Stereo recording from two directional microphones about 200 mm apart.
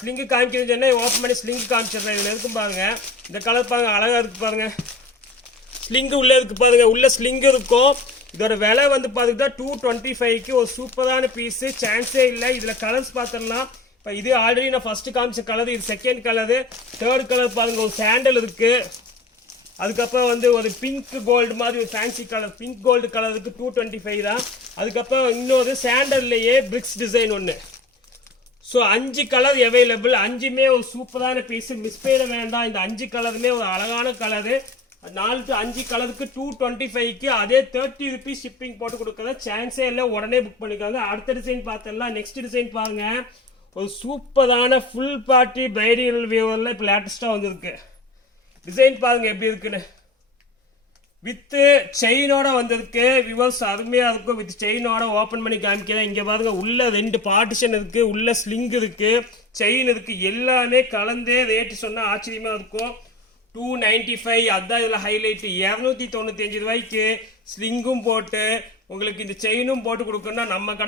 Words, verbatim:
Sling காமிக்கிறது சொன்னால் open பண்ணி ஸ்லிங்கு காமிச்சிடுறேன். இதில் இருக்கும் பாருங்கள், இந்த கலர் பாருங்கள், அழகாக இருக்குது பாருங்கள். ஸ்லிங்கு உள்ளே இருக்குது பாருங்கள், உள்ளே ஸ்லிங்கு இருக்கும். இதோட விலை வந்து பார்த்துக்கிட்டா டூ டுவெண்ட்டி ஃபைவ்க்கு ஒரு சூப்பரான பீஸு, சான்ஸே இல்லை. இதில் கலர்ஸ் பார்த்துடலாம். இப்போ இது ஆல்ரெடி நான் ஃபஸ்ட்டு காமிச்ச கலர், இது செகண்ட் கலரு. தேர்ட் கலர் பாருங்கள், ஒரு சாண்டல் இருக்குது. அதுக்கப்புறம் வந்து ஒரு பிங்க் கோல்டு மாதிரி ஒரு ஃபேன்சி கலர், பிங்க் கோல்டு கலருக்கு டூ டுவெண்ட்டி ஃபைவ் தான். அதுக்கப்புறம் இன்னொரு சாண்டல்லையே பிரிக்ஸ் டிசைன் ஒன்று. ஸோ அஞ்சு கலர் அவைலபிள், அஞ்சுமே ஒரு சூப்பரான பீஸு, மிஸ் பண்ண வேண்டாம். இந்த அஞ்சு கலருமே ஒரு அழகான கலரு. நாலு டு அஞ்சு கலருக்கு டூ டுவெண்ட்டி ஃபைவ்க்கு அதே தேர்ட்டி ருபீஸ் ஷிப்பிங் போட்டு கொடுக்குறத சான்ஸே இல்லை. உடனே புக் பண்ணிக்காங்க. அடுத்த டிசைன் பார்த்துடலாம். நெக்ஸ்ட் டிசைன் பாருங்க, ஒரு சூப்பரான ஃபுல் பார்ட்டி பிரைடல் வியூவரில் இப்போ லேட்டஸ்ட்டாக வந்துருக்கு. டிசைன் பாருங்க எப்படி இருக்குன்னு, வித்து செயினோட வந்திருக்கு. வியூவர்ஸ் அருமையாக இருக்கும். வித் செயினோட ஓப்பன் பண்ணி காமிக்கிறேன். இங்கே பாருங்க, உள்ள ரெண்டு பார்ட்டிஷன் இருக்குது, உள்ள ஸ்லிங் இருக்குது, செயின் இருக்குது, எல்லாமே கலந்தே ரேட்டு சொன்னால் ஆச்சரியமாக இருக்கும். டூ நைன்டி ஃபைவ் அதுதான் இதில் ஹைலைட்டு. இரநூத்தி தொண்ணூற்றி அஞ்சு ரூபாய்க்கு ஸ்லிங்கும் போட்டு உங்களுக்கு இந்த செயினும் போட்டு கொடுக்கணும்னா நம்ம கடை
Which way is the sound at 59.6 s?
15° left (ahead or behind).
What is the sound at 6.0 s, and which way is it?
A man's voice, 30° left (ahead or behind).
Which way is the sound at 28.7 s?
25° left (ahead or behind).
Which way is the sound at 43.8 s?
25° left (ahead or behind).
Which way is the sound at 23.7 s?
15° left (ahead or behind).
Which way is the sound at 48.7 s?
15° left (ahead or behind).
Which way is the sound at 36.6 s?
20° left (ahead or behind).